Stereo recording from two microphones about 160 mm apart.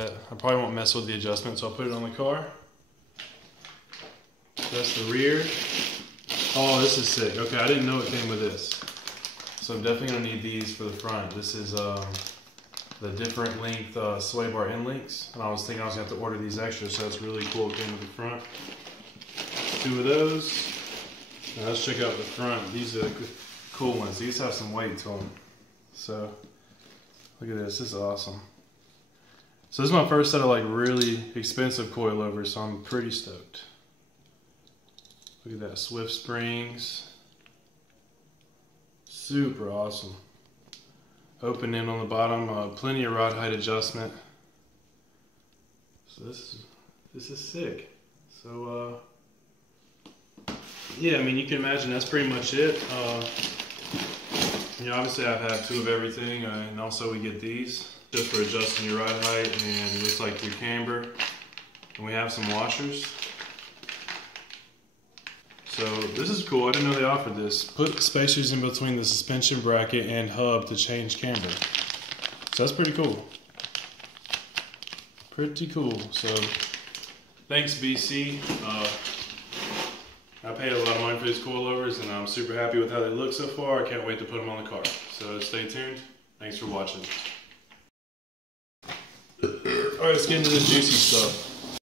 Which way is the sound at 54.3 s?
10° left (ahead or behind).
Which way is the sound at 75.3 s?
40° left (ahead or behind).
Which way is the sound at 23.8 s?
10° left (ahead or behind).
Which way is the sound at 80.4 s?
5° left (ahead or behind).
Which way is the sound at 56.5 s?
10° left (ahead or behind).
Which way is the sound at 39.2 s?
15° right (ahead or behind).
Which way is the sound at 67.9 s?
50° left (ahead or behind).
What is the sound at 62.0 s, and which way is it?
Speech, 5° left (ahead or behind).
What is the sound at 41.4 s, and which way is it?
Speech, centre (ahead or behind).